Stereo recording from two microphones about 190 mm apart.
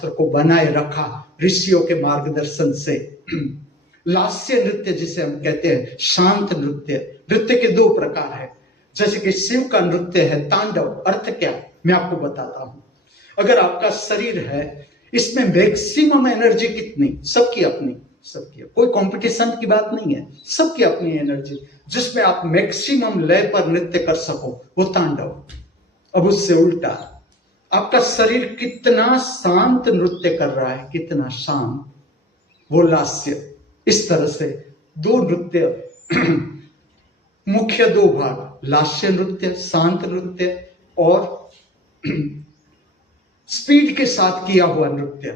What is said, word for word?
को बनाए रखा ऋषियों के मार्गदर्शन से। लास्य नृत्य जिसे हम कहते हैं, शांत नृत्य। नृत्य के दो प्रकार है, जैसे कि शिव का नृत्य है तांडव। अर्थ क्या, मैं आपको बताता हूं। अगर आपका शरीर है, इसमें मैक्सिमम एनर्जी कितनी, सबकी अपनी, सबकी, कोई कंपटीशन की बात नहीं है, सबकी अपनी एनर्जी, जिसमें आप मैक्सिमम लय पर नृत्य कर सको, वो तांडव। अब उससे उल्टा, आपका शरीर कितना शांत नृत्य कर रहा है, कितना शांत, वो लास्य। इस तरह से दो नृत्य, मुख्य दो भाग, लास्य नृत्य, शांत नृत्य, और स्पीड के साथ किया हुआ नृत्य।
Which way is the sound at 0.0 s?
60° left (ahead or behind).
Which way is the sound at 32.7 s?
60° left (ahead or behind).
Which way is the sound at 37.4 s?
60° left (ahead or behind).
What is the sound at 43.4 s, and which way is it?
A woman's voice, 60° left (ahead or behind).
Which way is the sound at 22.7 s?
60° left (ahead or behind).